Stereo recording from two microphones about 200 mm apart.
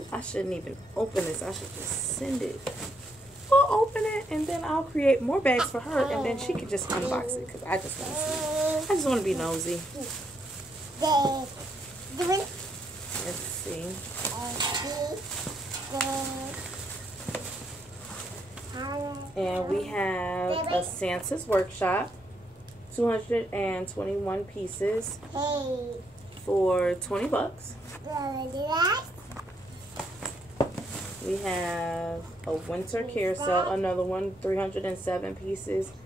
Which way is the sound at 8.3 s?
Centre (ahead or behind).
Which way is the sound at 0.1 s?
5° left (ahead or behind).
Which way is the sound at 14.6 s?
20° right (ahead or behind).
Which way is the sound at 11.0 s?
20° right (ahead or behind).